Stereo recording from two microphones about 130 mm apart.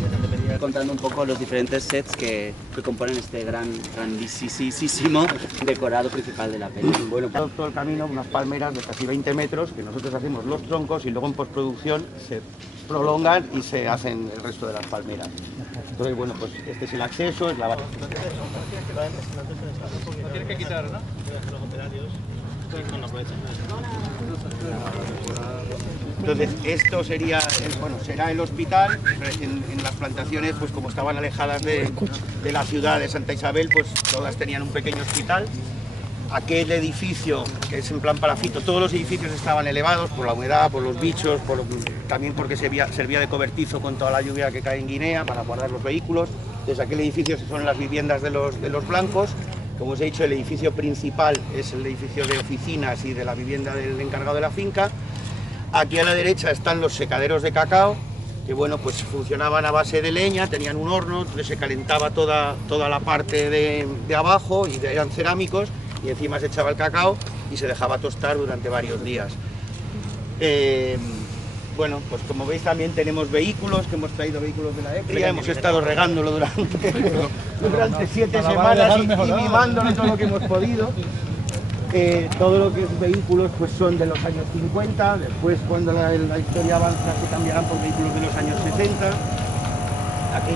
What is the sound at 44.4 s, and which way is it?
Speech, centre (ahead or behind).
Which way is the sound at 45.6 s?
Centre (ahead or behind).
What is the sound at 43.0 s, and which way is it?
Speech, 25° right (ahead or behind).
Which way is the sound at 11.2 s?
35° left (ahead or behind).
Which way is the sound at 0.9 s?
5° right (ahead or behind).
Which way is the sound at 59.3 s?
Centre (ahead or behind).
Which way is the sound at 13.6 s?
40° left (ahead or behind).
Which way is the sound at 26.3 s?
Centre (ahead or behind).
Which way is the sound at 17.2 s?
Centre (ahead or behind).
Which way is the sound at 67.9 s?
5° right (ahead or behind).